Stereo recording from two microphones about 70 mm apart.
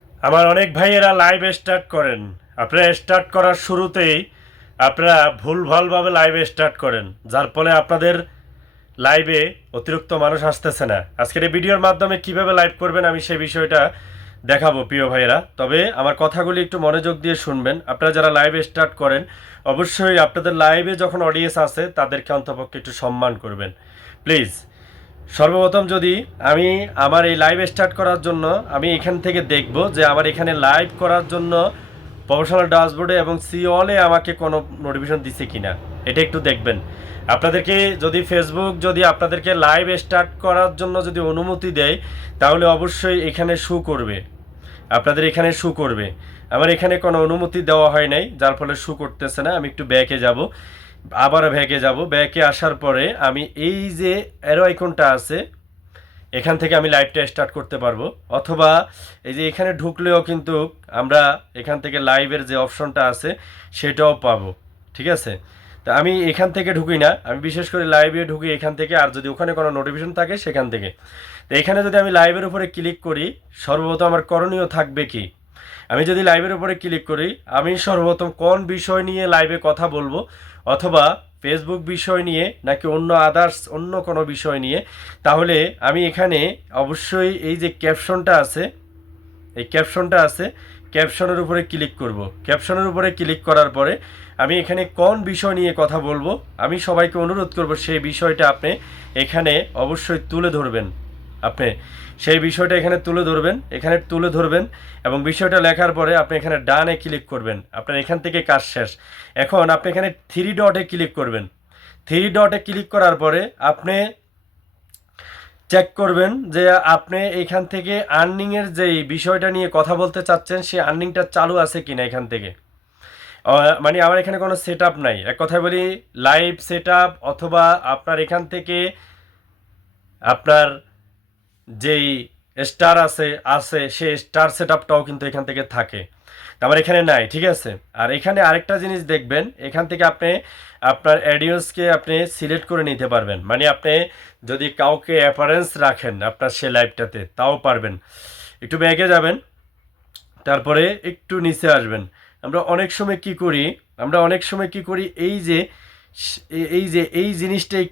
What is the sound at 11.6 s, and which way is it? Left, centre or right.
Speech, right.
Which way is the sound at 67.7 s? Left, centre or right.
Right.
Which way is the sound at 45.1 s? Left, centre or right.
Right.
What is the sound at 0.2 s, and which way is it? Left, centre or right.
Speech, right.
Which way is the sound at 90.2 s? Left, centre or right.
Right.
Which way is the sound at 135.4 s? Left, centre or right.
Right.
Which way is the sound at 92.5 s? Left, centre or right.
Right.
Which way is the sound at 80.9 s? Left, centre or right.
Right.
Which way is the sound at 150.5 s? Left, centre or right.
Centre.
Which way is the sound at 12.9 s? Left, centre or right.
Right.